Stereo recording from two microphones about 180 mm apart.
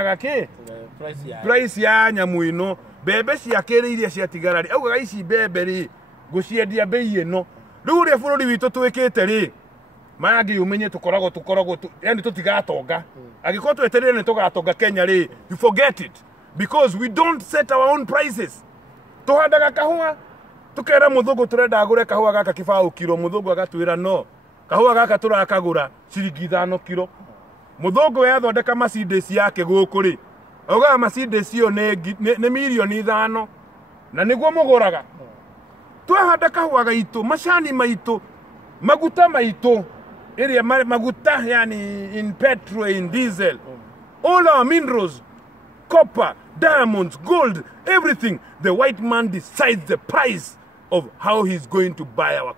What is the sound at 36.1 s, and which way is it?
A man's voice, 15° right (ahead or behind).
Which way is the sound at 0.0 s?
15° right (ahead or behind).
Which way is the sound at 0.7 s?
25° right (ahead or behind).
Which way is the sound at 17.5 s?
10° right (ahead or behind).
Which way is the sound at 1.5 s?
5° right (ahead or behind).